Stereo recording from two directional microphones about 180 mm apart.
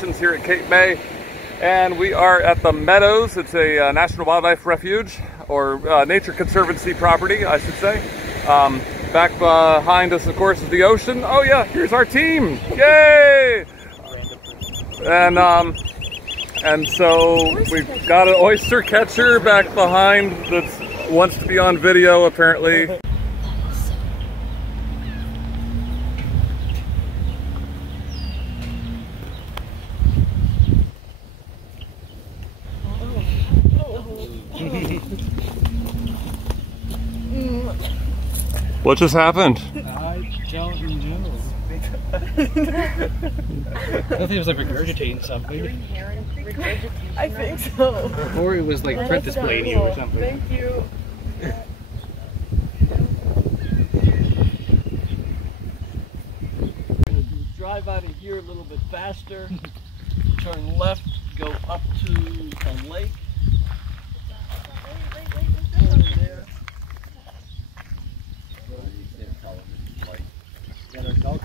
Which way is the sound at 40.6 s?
15° left (ahead or behind).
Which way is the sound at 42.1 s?
15° left (ahead or behind).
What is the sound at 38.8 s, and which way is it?
Speech, 5° right (ahead or behind).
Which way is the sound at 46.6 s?
10° left (ahead or behind).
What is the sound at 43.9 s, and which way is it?
Speech, 15° left (ahead or behind).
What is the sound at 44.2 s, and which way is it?
Speech, 35° left (ahead or behind).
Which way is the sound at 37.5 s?
30° left (ahead or behind).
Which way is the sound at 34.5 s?
40° left (ahead or behind).